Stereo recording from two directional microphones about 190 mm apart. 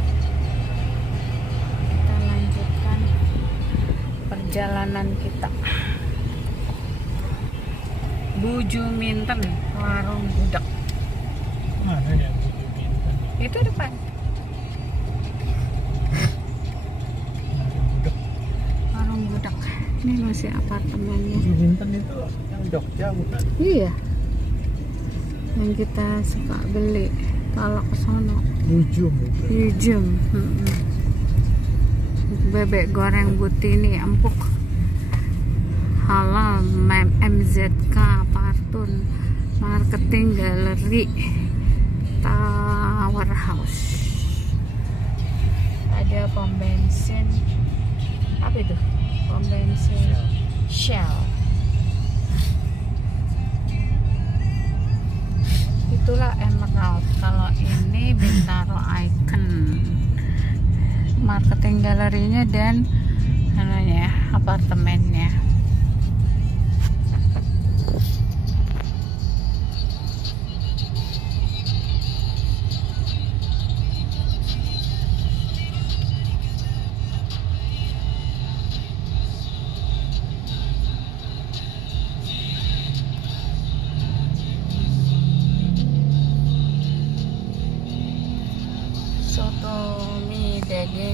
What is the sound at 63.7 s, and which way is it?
Speech, 5° right (ahead or behind).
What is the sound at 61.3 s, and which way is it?
Speech, 20° right (ahead or behind).